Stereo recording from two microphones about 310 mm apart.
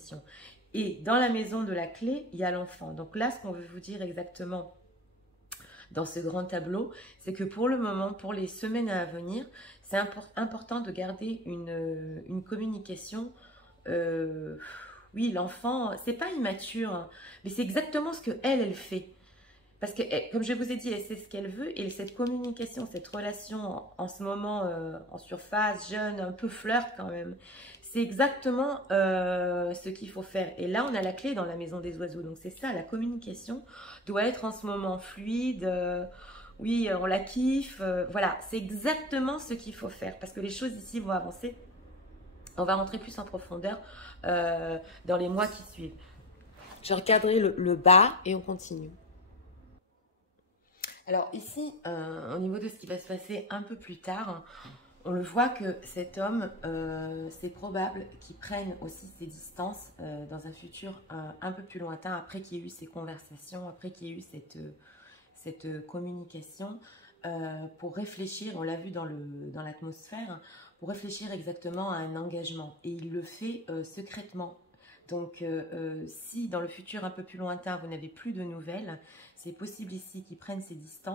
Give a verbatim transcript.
Et dans la maison de la clé, il y a l'enfant. Donc là, ce qu'on veut vous dire exactement dans ce grand tableau, c'est que pour le moment, pour les semaines à venir, c'est import, important de garder une, une communication. Euh, oui, l'enfant, c'est pas immature, hein, mais c'est exactement ce qu'elle, elle fait. Parce que, comme je vous ai dit, elle sait ce qu'elle veut. Et cette communication, cette relation en, en ce moment, euh, en surface, jeune, un peu flirt quand même, c'est exactement euh, ce qu'il faut faire. Et là, on a la clé dans la maison des oiseaux. Donc, c'est ça, la communication doit être en ce moment fluide. Euh, oui, on la kiffe. Euh, voilà, c'est exactement ce qu'il faut faire. Parce que les choses ici vont avancer. On va rentrer plus en profondeur euh, dans les mois qui suivent. Je regarderai le, le bas et on continue. Alors ici, euh, au niveau de ce qui va se passer un peu plus tard, on le voit que cet homme, euh, c'est probable qu'il prenne aussi ses distances euh, dans un futur euh, un peu plus lointain, après qu'il y ait eu ces conversations, après qu'il y ait eu cette, cette communication, euh, pour réfléchir, on l'a vu dans le, dans l'atmosphère, pour réfléchir exactement à un engagement. Et il le fait euh, secrètement. Donc, euh, euh, si dans le futur un peu plus lointain, vous n'avez plus de nouvelles, c'est possible ici qu'il prenne ses distances.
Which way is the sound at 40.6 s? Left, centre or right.
Centre.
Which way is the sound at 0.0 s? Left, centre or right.
Centre.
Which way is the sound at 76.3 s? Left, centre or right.
Centre.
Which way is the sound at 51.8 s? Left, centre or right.
Centre.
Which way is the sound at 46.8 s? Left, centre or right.
Centre.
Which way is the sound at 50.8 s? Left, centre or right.
Left.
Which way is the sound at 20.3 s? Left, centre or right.
Centre.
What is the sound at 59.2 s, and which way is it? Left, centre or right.
A woman's voice, centre.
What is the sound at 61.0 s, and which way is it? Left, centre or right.
Speech, centre.